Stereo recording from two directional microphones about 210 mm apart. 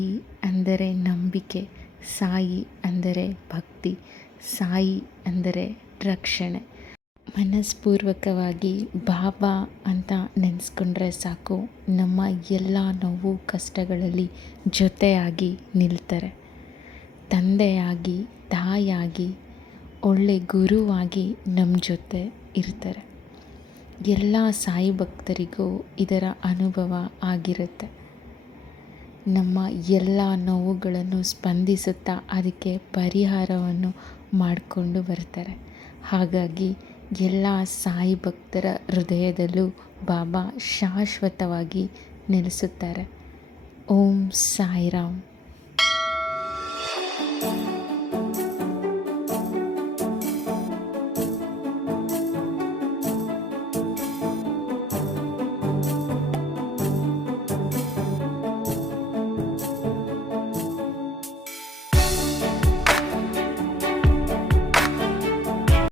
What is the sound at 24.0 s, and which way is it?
A woman's voice, 25° left (ahead or behind).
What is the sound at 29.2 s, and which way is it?
A woman's voice, 15° left (ahead or behind).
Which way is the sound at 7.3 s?
25° left (ahead or behind).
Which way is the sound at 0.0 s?
10° left (ahead or behind).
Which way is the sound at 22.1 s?
25° left (ahead or behind).